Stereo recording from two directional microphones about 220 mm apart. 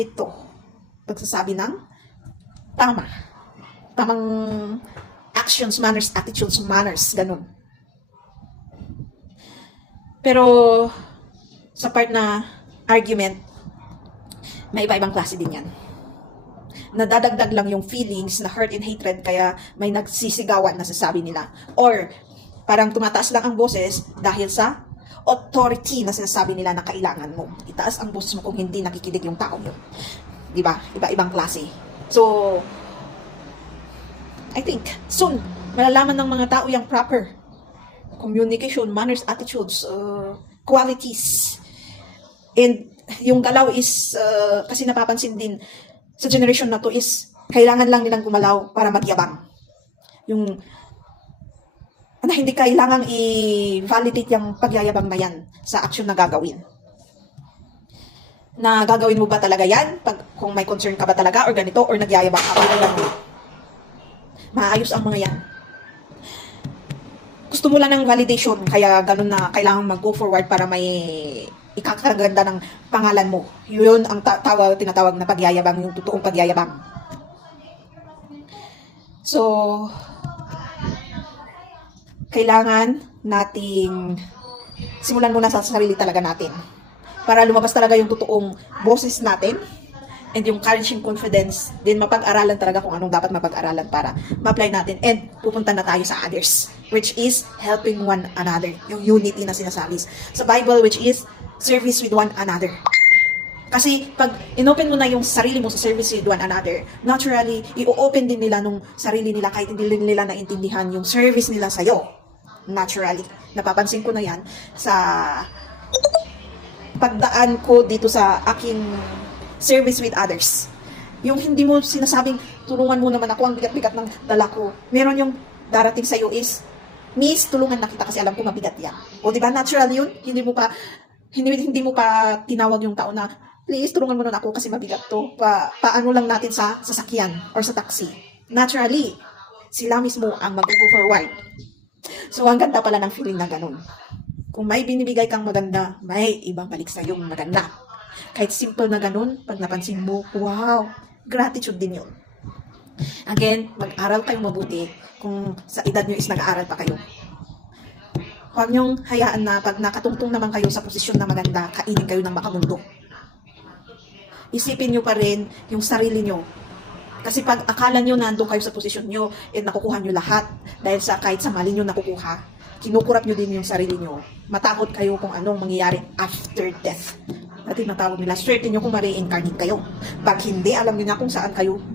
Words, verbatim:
ito pagsasabi ng tama. Tamang actions, manners, attitudes, manners, ganun. Pero sa part na argument, may iba-ibang klase din yan. Nadadagdag lang yung feelings na hurt and hatred kaya may nagsisigawan na sasabi nila. Or parang tumataas lang ang boses dahil sa authority na sinasabi nila na kailangan mo. Itaas ang boses mo kung hindi nakikinig yung tao yun. Diba? Iba-ibang klase. So, I think, soon, malalaman ng mga tao yung proper communication, manners, attitudes, uh, qualities. And yung galaw is, uh, kasi napapansin din sa generation na to is, kailangan lang nilang gumalaw para magyabang. Yung, na hindi kailangang i-validate yung pagyayabang na yan sa action na gagawin. Na gagawin mo ba talaga yan? Pag, kung may concern ka ba talaga or ganito or nagyayabang ka, okay lang mo. Maayos ang mga yan. Gusto mo lang ng validation, kaya ganun na kailangan mag-go forward para may ikakaganda ng pangalan mo. Yun ang ta tawag, tinatawag na pagyayabang, yung totoong pagyayabang. So, kailangan nating simulan muna sa sarili talaga natin. Para lumabas talaga yung totoong boses natin. And yung courage and confidence, din mapag-aralan talaga kung anong dapat mapag-aralan para ma-apply natin. And pupunta na tayo sa others, which is helping one another. Yung unity na sinasabi sa Bible, which is service with one another. Kasi pag inopen mo na yung sarili mo sa service with one another, naturally, i-open din nila nung sarili nila kahit hindi nila naintindihan yung service nila sa'yo. Naturally. Napapansin ko na yan sa pagdaan ko dito sa aking service with others. Yung hindi mo sinasabing, tulungan mo naman ako, ang bigat-bigat ng dala ko. Meron yung darating sa'yo is, Miss, tulungan na kita kasi alam ko mabigat yan. O diba, natural yun? Hindi mo pa, hindi, hindi mo pa tinawag yung tao na, please, tulungan mo na ako kasi mabigat to. Pa, paano lang natin sa sasakyan or sa taxi. Naturally, sila mismo ang mag-go forward. So, ang ganda pala ng feeling na ganun. Kung may binibigay kang maganda, may ibang balik sa'yo maganda. Kahit simple na ganun, pag napansin mo, wow, gratitude din yun. Again, mag-aral kayong mabuti kung sa edad nyo is nag-aaral pa kayo. Huwag nyong hayaan na pag nakatungtong naman kayo sa posisyon na maganda, kainin kayo ng makamundo. Isipin nyo pa rin yung sarili nyo. Kasi pag akala nyo nandun kayo sa posisyon nyo, and nakukuha nyo lahat, dahil sa kahit sa mali nyo nakukuha, kinukurap nyo din yung sarili nyo. Matakot kayo kung anong mangyayari after death. At tinatawag nila, certain nyo kung ma-reincarnate kayo. Pag hindi, alam nyo na kung saan kayo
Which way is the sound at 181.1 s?
20° right (ahead or behind).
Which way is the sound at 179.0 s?
20° right (ahead or behind).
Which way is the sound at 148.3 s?
20° right (ahead or behind).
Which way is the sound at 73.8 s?
20° right (ahead or behind).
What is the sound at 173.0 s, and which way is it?
A woman's voice, 20° right (ahead or behind).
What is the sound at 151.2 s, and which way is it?
A woman's voice, 15° right (ahead or behind).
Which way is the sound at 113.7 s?
20° right (ahead or behind).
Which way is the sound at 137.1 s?
20° right (ahead or behind).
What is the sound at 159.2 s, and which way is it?
Speech, 15° right (ahead or behind).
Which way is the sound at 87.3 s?
20° right (ahead or behind).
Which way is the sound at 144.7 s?
20° right (ahead or behind).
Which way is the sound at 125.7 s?
20° right (ahead or behind).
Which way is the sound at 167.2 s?
20° right (ahead or behind).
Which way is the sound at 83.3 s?
15° right (ahead or behind).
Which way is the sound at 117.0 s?
15° right (ahead or behind).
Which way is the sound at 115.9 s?
50° left (ahead or behind).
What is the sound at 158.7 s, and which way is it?
A woman's voice, 15° right (ahead or behind).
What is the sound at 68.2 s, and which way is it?
Speech, 15° right (ahead or behind).